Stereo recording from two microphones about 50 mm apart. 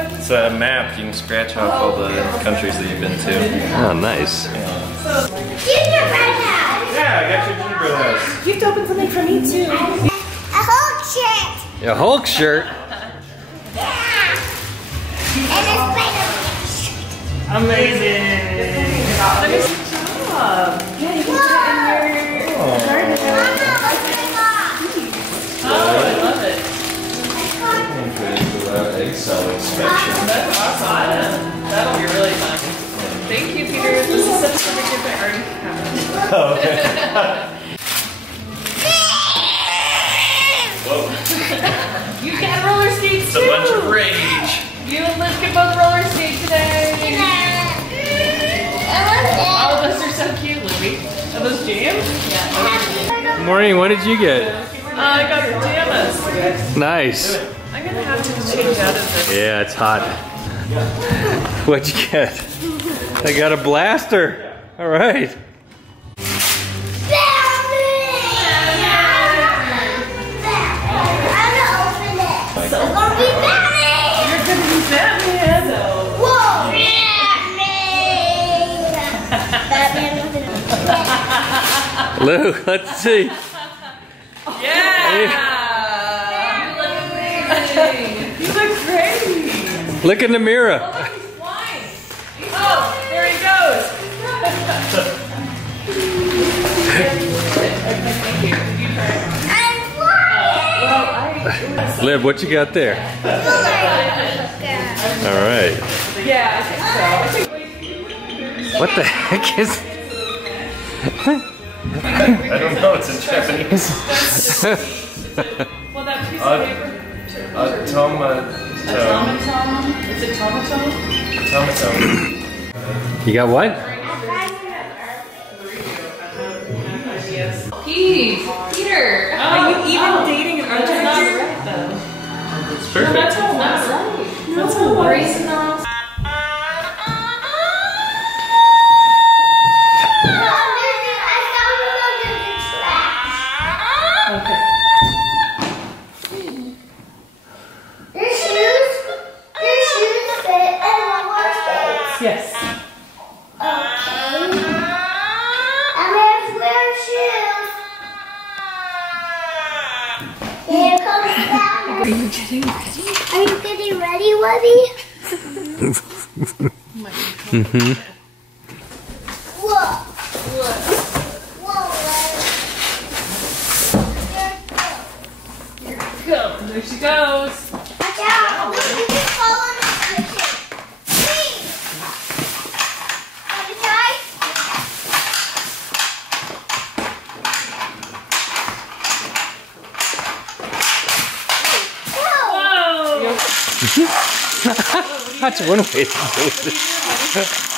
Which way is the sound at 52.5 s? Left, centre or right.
Right.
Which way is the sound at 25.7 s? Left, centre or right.
Right.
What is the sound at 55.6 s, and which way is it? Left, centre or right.
Speech, right.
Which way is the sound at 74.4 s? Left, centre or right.
Right.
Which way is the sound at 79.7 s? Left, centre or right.
Centre.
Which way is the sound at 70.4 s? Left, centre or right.
Right.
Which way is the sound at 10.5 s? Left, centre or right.
Centre.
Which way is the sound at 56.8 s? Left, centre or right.
Centre.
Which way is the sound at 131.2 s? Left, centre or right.
Right.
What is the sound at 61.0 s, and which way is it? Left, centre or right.
Speech, centre.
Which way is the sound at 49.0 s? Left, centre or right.
Centre.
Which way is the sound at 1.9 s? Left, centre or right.
Right.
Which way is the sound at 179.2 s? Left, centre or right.
Centre.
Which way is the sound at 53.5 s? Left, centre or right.
Centre.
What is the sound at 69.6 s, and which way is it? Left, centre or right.
Music, centre.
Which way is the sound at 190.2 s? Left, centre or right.
Centre.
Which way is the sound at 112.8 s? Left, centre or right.
Centre.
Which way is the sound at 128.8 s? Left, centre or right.
Right.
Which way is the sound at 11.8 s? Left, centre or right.
Centre.